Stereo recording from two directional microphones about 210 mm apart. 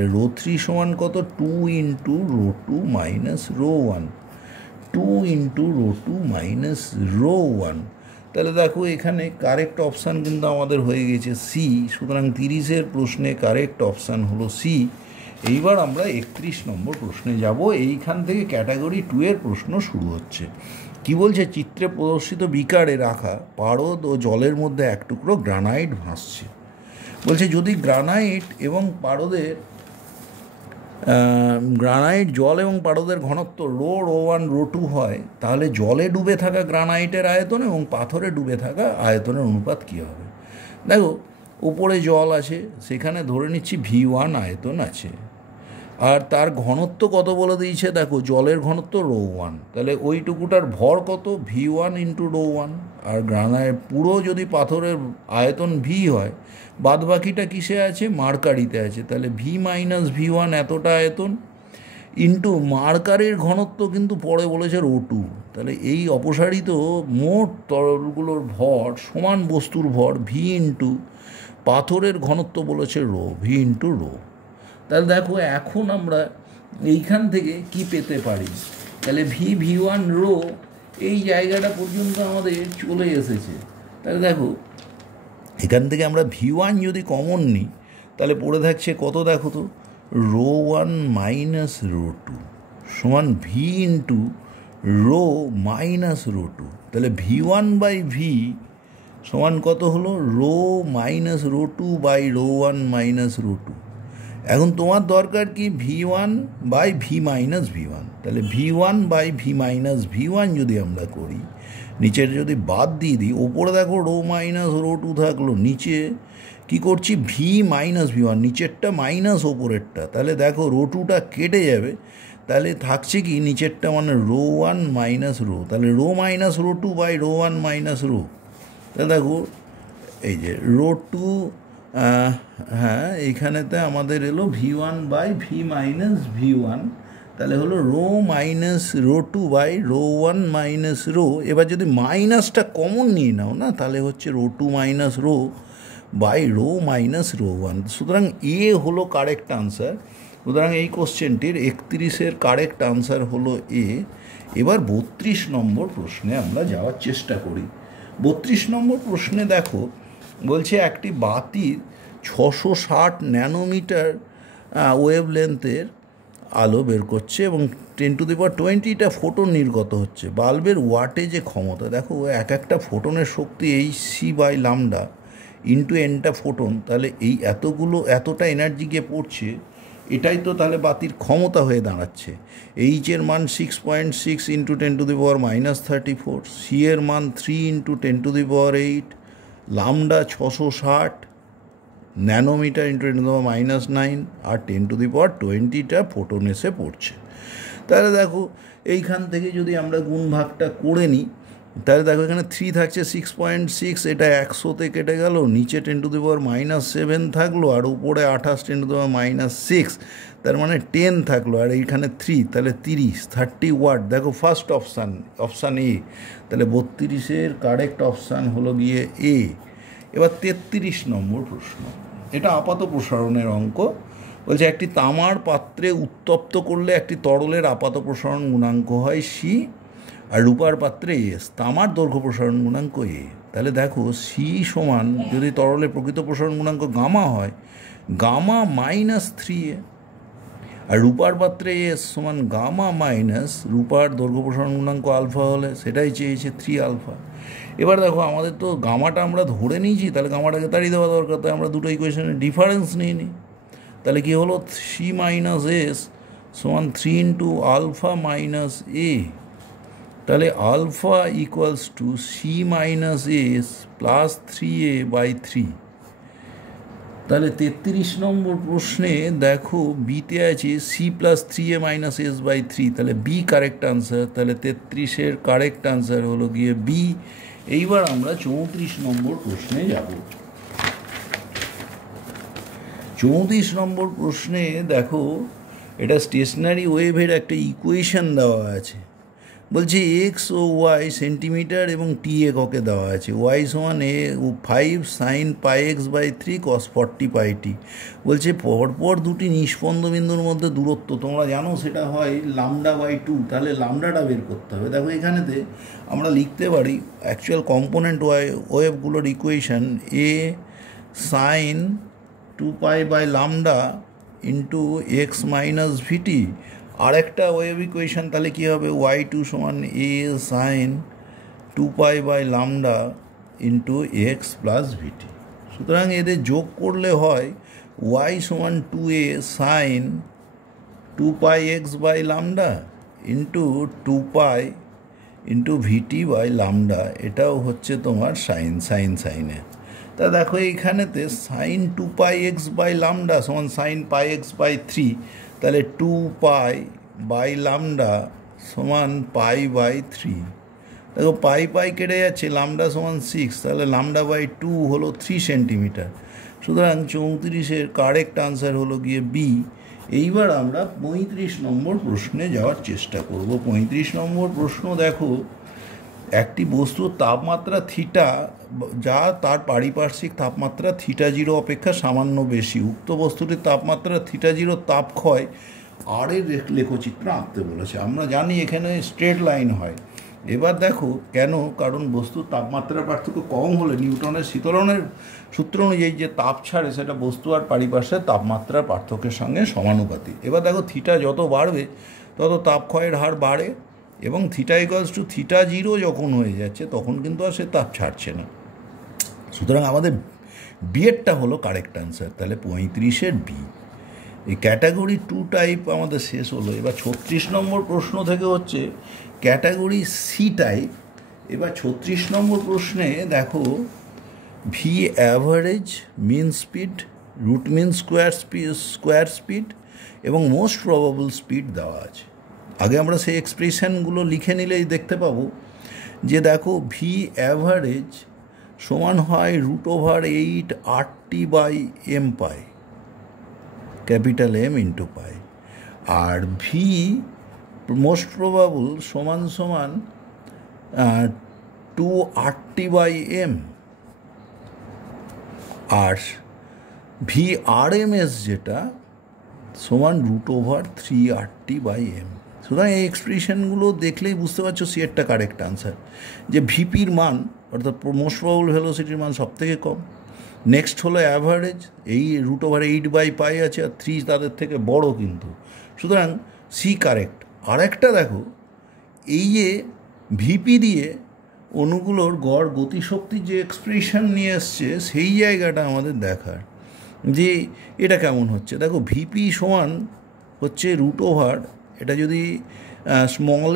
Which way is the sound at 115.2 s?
45° right (ahead or behind).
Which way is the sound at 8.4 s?
35° right (ahead or behind).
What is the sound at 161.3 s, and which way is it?
Speech, 40° right (ahead or behind).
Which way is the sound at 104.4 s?
45° right (ahead or behind).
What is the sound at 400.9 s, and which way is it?
Speech, 50° right (ahead or behind).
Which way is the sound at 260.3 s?
50° right (ahead or behind).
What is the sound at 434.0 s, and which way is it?
Speech, 55° right (ahead or behind).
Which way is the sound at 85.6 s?
45° right (ahead or behind).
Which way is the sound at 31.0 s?
55° right (ahead or behind).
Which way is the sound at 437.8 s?
55° right (ahead or behind).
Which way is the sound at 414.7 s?
45° right (ahead or behind).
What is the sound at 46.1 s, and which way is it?
Speech, 45° right (ahead or behind).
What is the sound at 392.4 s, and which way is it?
Speech, 50° right (ahead or behind).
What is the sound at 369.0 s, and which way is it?
A man's voice, 45° right (ahead or behind).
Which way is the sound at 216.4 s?
55° right (ahead or behind).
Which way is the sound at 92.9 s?
45° right (ahead or behind).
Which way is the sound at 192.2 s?
55° right (ahead or behind).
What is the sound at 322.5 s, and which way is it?
Speech, 45° right (ahead or behind).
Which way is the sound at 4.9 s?
55° right (ahead or behind).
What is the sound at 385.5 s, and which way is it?
A man's voice, 50° right (ahead or behind).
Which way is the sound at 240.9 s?
50° right (ahead or behind).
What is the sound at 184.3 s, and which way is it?
A man's voice, 55° right (ahead or behind).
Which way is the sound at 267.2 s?
60° right (ahead or behind).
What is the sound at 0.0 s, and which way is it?
Speech, 45° right (ahead or behind).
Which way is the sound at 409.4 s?
40° right (ahead or behind).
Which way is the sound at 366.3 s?
40° right (ahead or behind).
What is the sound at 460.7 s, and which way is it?
Speech, 55° right (ahead or behind).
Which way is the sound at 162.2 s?
55° right (ahead or behind).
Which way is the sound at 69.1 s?
50° right (ahead or behind).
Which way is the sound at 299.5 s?
55° right (ahead or behind).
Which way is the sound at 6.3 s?
45° right (ahead or behind).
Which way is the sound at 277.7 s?
35° right (ahead or behind).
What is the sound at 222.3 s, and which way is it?
Speech, 40° right (ahead or behind).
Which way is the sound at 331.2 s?
60° right (ahead or behind).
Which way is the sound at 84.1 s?
50° right (ahead or behind).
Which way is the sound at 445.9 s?
50° right (ahead or behind).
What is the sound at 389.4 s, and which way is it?
A man's voice, 40° right (ahead or behind).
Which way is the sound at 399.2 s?
45° right (ahead or behind).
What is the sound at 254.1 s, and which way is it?
Speech, 45° right (ahead or behind).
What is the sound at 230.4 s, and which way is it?
Speech, 50° right (ahead or behind).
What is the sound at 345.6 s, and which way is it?
A man's voice, 45° right (ahead or behind).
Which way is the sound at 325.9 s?
50° right (ahead or behind).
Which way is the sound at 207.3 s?
60° right (ahead or behind).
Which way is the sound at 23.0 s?
45° right (ahead or behind).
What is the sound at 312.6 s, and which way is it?
A man's voice, 65° right (ahead or behind).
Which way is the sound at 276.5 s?
50° right (ahead or behind).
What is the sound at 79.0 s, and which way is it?
Speech, 50° right (ahead or behind).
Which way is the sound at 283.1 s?
50° right (ahead or behind).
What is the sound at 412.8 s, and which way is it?
Speech, 35° right (ahead or behind).